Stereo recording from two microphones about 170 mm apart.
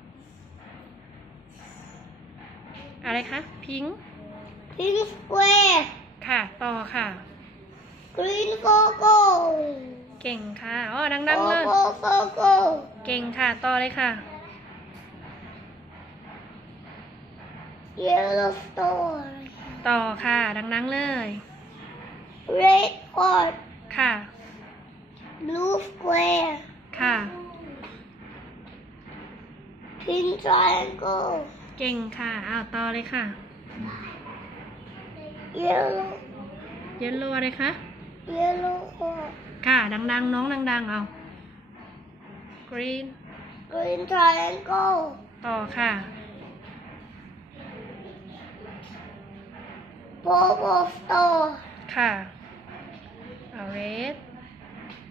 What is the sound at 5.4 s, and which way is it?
Child singing, 45° left (ahead or behind).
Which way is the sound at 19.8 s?
5° left (ahead or behind).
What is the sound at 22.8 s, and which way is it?
A child's voice, 5° left (ahead or behind).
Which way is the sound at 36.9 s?
Centre (ahead or behind).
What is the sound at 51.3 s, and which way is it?
A child's voice, 5° left (ahead or behind).